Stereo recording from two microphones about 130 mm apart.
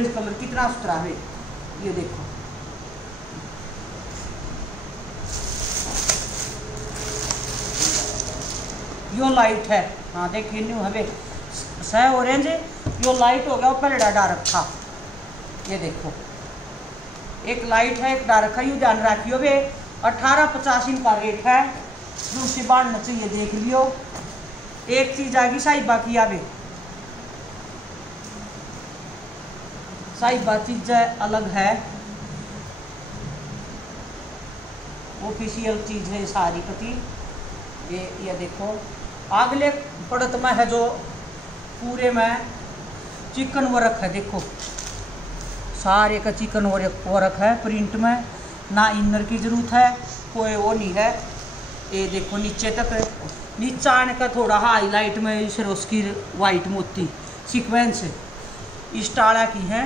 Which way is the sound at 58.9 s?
Centre (ahead or behind).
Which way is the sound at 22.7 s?
20° right (ahead or behind).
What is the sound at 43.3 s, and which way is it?
A woman's voice, 5° right (ahead or behind).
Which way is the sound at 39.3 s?
5° left (ahead or behind).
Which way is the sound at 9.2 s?
Centre (ahead or behind).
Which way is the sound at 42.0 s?
5° right (ahead or behind).